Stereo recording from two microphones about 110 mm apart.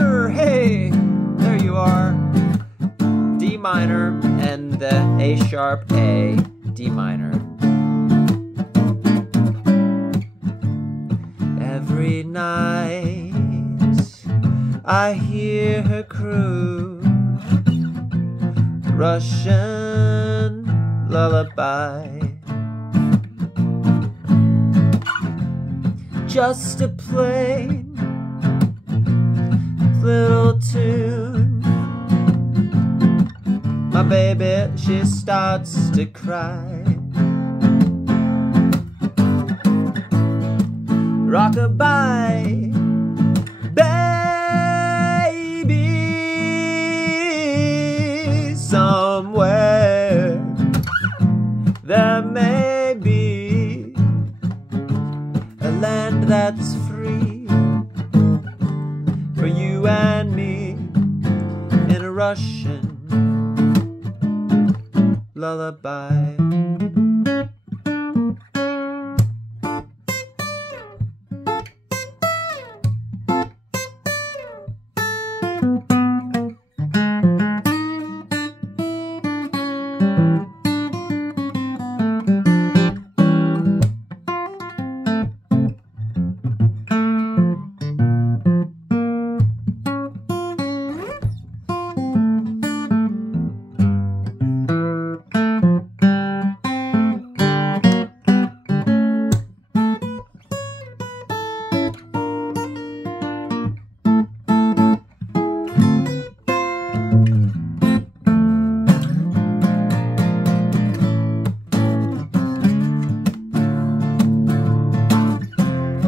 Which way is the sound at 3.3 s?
10° left (ahead or behind).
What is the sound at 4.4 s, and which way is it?
Music, 5° left (ahead or behind).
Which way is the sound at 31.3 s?
40° left (ahead or behind).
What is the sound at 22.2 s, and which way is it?
Music, 40° left (ahead or behind).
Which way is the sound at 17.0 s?
40° left (ahead or behind).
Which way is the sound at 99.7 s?
40° left (ahead or behind).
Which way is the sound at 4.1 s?
35° left (ahead or behind).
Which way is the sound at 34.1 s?
5° left (ahead or behind).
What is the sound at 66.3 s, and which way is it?
Guitar, 35° left (ahead or behind).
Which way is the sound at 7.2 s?
35° left (ahead or behind).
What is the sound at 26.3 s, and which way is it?
Music, 10° left (ahead or behind).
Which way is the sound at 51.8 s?
15° left (ahead or behind).